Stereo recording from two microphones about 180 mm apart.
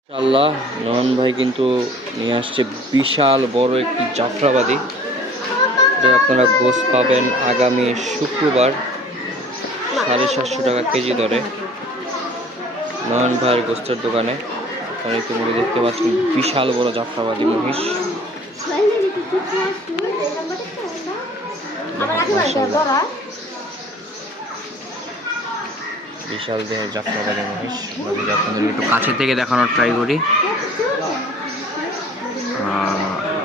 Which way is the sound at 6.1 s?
40° right (ahead or behind).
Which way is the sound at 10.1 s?
35° right (ahead or behind).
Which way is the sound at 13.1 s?
35° right (ahead or behind).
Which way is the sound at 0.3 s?
30° right (ahead or behind).